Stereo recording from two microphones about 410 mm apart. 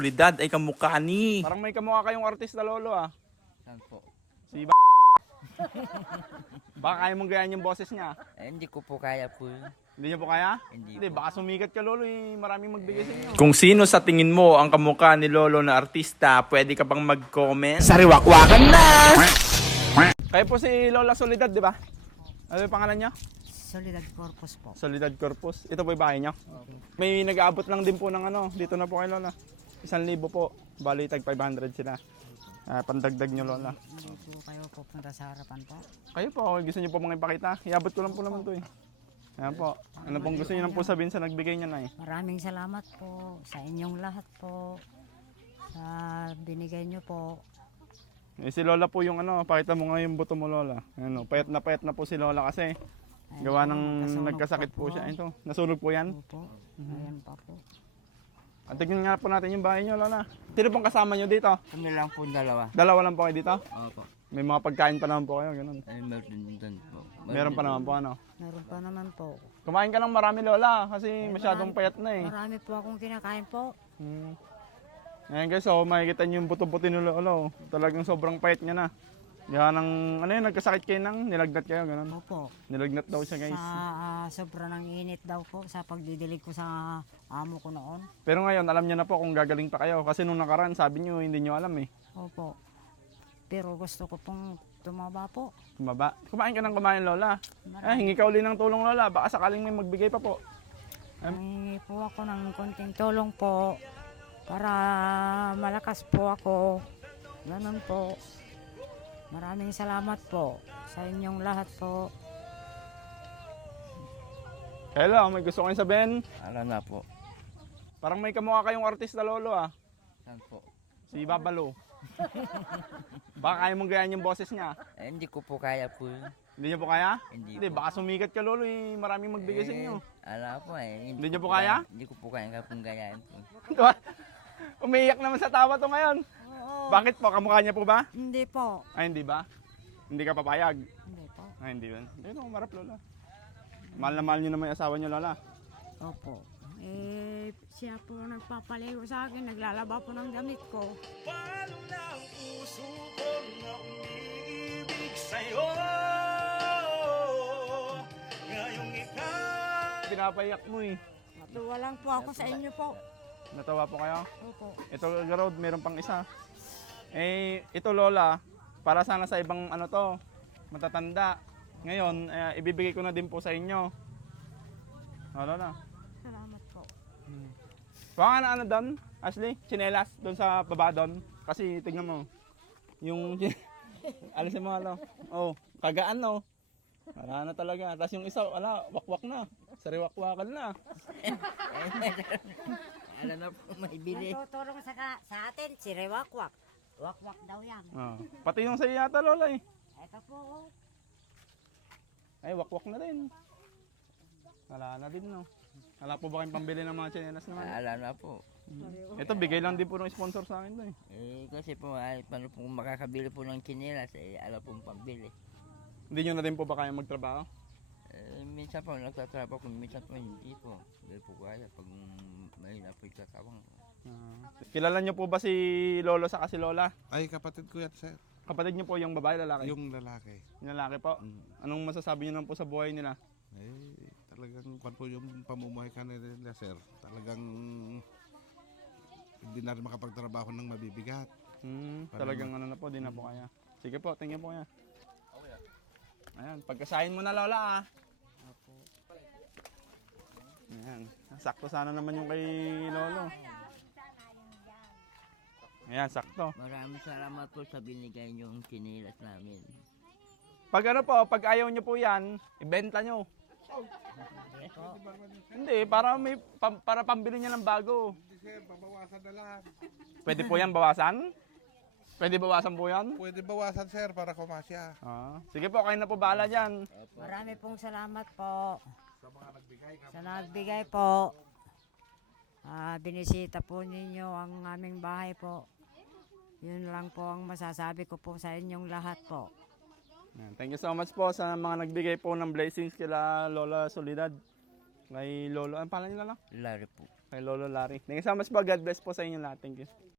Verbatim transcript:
ay kamukha ni. Parang may kamukha kayong artista, lolo ah. Saan po? Si ba... Baka kaya mong gayaan yung boses niya? Eh, hindi ko po kaya po. Hindi niyo po kaya? Hindi, hindi baka sumikat ka, lolo, eh. Maraming magbigay sa inyo. Kung sino sa tingin mo ang kamukha ni lolo na artista, pwede ka bang mag-comment? Sariwakwakan na! Kayo po si Lola Soledad, di ba? Ano yung pangalan niya? Soledad Corpus po. Soledad Corpus. Ito po yung bahay niyo? Okay. May nag-aabot lang din po ng ano. Dito na po kay Lola. Isang libo po. Bali, tag five hundred sila. Uh, pandagdag nyo, Lola. Hindi po kayo pupunta sa harapan po? Kayo po. Gusto nyo po mga ipakita? Iabot ko lang po naman ito eh. Ayan po. Ano pong gusto nyo lang po sabihin sa nagbigay niya na eh? Maraming salamat po sa inyong lahat po. Sa binigay nyo po. Eh, si Lola po yung ano. Pakita mo nga yung buto mo, Lola. Ano, payat na payat na po si Lola kasi. Gawa ng nagkasakit po, po siya. Ito, nasunog po yan? Opo. Ayan pa po. At tignan nga po natin yung bahay nyo, Lola. Sino pong kasama nyo dito? Kami lang po, dalawa. Dalawa lang po kayo dito? Opo. May mga pagkain pa naman po kayo, ganun. Ay, meron din po. Meron pa naman po, ano? Meron pa naman po. Kumain ka ng marami, Lola, kasi eh, masyadong marami, payat na eh. Marami po akong kinakain po. Hmm. Ayan guys, so makikita nyo yung buto-buti ni Lola. Talagang sobrang payat niya na. Yan ang, ano yun, nagkasakit kayo nang nilagnat kayo, gano'n? Opo. Nilagnat daw siya, guys. Sa uh, sobra ng init daw po sa pagdidilig ko sa amo ko noon. Pero ngayon, alam niya na po kung gagaling pa kayo. Kasi nung nakaraan, sabi niyo, hindi niyo alam eh. Opo. Pero gusto ko pong tumaba po. Tumaba? Kumain ka ng kumain, Lola. Eh, hingi ka uli ng tulong, Lola. Baka sakaling may magbigay pa po. Hingi po ako ng konting tulong po para malakas po ako. Ganun po. Maraming salamat po sa inyong lahat po. Hello, may gusto kayong sabihin? Alam na po. Parang may kamukha kayong artista, lolo ah. Saan po? Si Babalo. Baka kaya mong gayaan yung boses niya? Eh, hindi ko po kaya po. Hindi niyo po kaya? Hindi, hindi po. Baka sumikat ka, lolo, eh. Maraming magbigay eh, sa inyo. Alam po eh. Hindi, hindi niyo po kaya? Hindi ko po kaya kung gayaan po. Umiiyak naman sa tawa to ngayon. Oo. Bakit po? Kamukha niya po ba? Hindi po. Ay, hindi ba? Hindi ka papayag? Hindi po. Ay, hindi ba? Hindi ko marap, lola. Mahal na mahal niyo naman yung asawa niyo, lola. Opo. Eh, siya po nagpapaligo sa akin, naglalaba po ng damit ko. Paano na ang puso ko na umiibig sa'yo? Ngayong ikaw. Pinapayak mo eh. Natuwa lang po ako sa inyo po. Natawa po kayo? Opo. Ito, Garod, meron pang isa. Eh, ito lola, para sana sa ibang ano to, matatanda. Ngayon, eh, ibibigay ko na din po sa inyo. O, lola. Salamat po. Hmm. Baka na ano doon, Ashley? Chinelas doon sa baba doon. Kasi tignan mo, yung... alisin mo, ano? Oh, kagaan, no? Wala na talaga. Tapos yung isa, wala, wakwak na. Sariwakwakan na. Alam na po, may bili. Tutulong sa, sa atin, siriwakwak. Wakwak daw yan. Oh. Pati yung sa'yo yata, lola, eh. Ito po. Ay, wakwak na din. Wala na din, no? Wala po ba kayong pambili ng mga tsinelas naman? Wala na po. Hmm. Ito, bigay lang din po ng sponsor sa akin to, eh. Eh, kasi po, ay, paano po makakabili po ng tsinelas, eh, alam po pambili. Hindi nyo na din po ba kaya magtrabaho? Eh, minsan po, nagtatrabaho ko, minsan po hindi po. Hindi po kaya pag may na po ikakawang po. Uh, kilala nyo po ba si Lolo sa kasi Lola? Ay, kapatid ko yan, sir. Kapatid nyo po yung babae, lalaki? Yung lalaki. Yung lalaki po? Mm. Anong masasabi nyo naman po sa buhay nila? Eh, talagang kwan po yung pamumuhay kanila, sir. Talagang hindi na rin makapagtrabaho ng mabibigat. Hmm, talagang ano na po, di na po kaya. Sige po, tingin po kaya. Ayan, pagkasahin mo na Lola ah. Ayan, sakto sana naman yung kay Lolo. Ayan, sakto. Maraming salamat po sa binigay niyong tsinelas namin. Pag ano po, pag ayaw niyo po yan, ibenta niyo. Hindi, para may pa, para pambili niya ng bago. Hindi sir, babawasan na lang. Pwede po yan bawasan? Pwede bawasan po yan? Pwede bawasan sir, para kumasya. Ah, sige po, kayo na po bahala dyan. Marami pong salamat po. Sa mga nagbigay. Sa nagbigay po. Ah, binisita po ninyo ang aming bahay po. Yun lang po ang masasabi ko po sa inyong lahat po. Thank you so much po sa mga nagbigay po ng blessings kila Lola Soledad. Kay Lolo, ano pala nila lang? Larry po. Kay Lolo Larry. Thank you so much po. God bless po sa inyo lahat. Thank you.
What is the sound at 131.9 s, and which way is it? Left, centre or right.
Speech, left.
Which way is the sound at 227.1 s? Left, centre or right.
Left.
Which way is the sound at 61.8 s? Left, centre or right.
Left.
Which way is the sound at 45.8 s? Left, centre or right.
Left.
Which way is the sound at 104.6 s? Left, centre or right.
Left.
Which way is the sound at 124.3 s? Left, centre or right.
Right.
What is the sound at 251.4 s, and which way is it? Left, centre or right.
A man's voice, right.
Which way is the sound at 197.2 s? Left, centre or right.
Left.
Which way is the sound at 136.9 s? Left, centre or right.
Right.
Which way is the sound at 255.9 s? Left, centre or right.
Right.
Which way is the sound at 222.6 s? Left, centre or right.
Left.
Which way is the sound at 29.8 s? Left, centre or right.
Centre.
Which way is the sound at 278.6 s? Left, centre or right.
Left.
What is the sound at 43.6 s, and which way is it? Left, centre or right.
Speech, left.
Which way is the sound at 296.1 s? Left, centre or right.
Right.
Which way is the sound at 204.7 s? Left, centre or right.
Right.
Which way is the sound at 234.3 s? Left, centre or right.
Left.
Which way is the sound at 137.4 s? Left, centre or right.
Centre.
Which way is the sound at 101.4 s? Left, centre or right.
Left.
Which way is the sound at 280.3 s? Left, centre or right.
Left.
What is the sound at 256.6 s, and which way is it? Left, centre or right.
Speech, left.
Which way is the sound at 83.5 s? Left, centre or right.
Left.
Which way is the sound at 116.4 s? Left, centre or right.
Left.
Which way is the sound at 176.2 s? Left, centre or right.
Left.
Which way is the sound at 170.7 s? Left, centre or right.
Right.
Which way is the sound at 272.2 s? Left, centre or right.
Right.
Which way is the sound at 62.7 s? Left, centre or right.
Right.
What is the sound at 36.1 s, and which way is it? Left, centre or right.
Speech, right.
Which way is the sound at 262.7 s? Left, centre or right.
Right.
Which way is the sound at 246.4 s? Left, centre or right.
Right.